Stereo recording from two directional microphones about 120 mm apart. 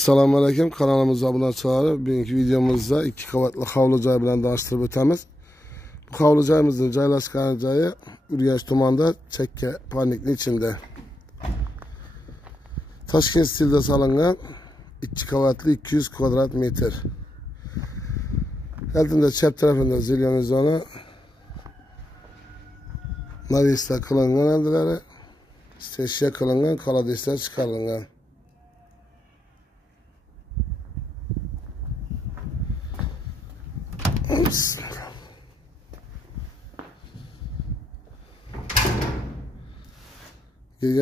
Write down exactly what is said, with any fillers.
Assalomu alaykum, kanalimizga obuna chog'ib, bugungi videomizda ikki qavatli hovli joy bilan tanishtirib o'tamiz. Bu hovli joyimizning joylashgan joyi Urganch tumanida, Chakka parnikning ichida. Toshkent stilida solingan ikki qavatli ikki yuz kvadrat metr. Altında chap tarafında zilyon zona navista qilingan andilari, steshya qilingan, kolodeslar chiqarilgan. Oops.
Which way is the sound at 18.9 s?
30° left (ahead or behind).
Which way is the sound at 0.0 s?
5° left (ahead or behind).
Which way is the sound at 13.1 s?
40° left (ahead or behind).